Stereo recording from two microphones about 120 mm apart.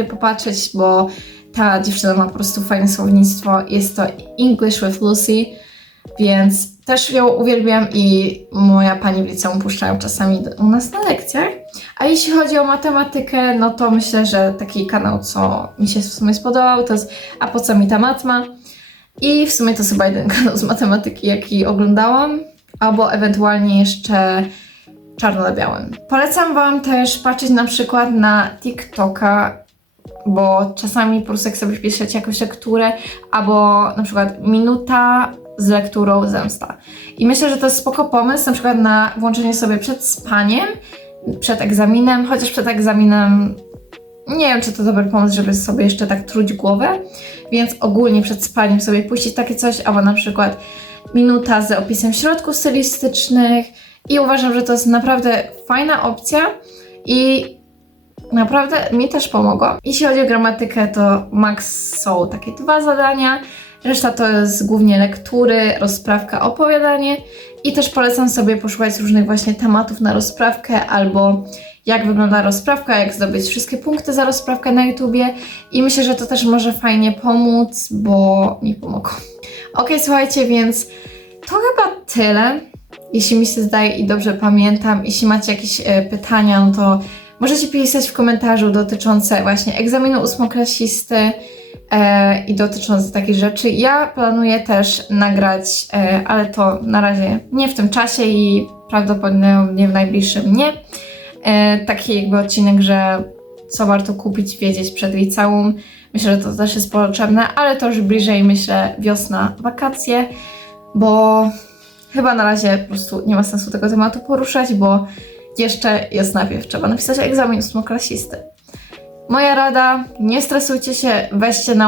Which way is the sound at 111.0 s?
30° right (ahead or behind).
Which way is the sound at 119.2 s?
20° right (ahead or behind).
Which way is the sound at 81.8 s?
25° right (ahead or behind).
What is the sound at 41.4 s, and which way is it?
A woman's voice, 15° right (ahead or behind).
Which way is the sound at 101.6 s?
15° right (ahead or behind).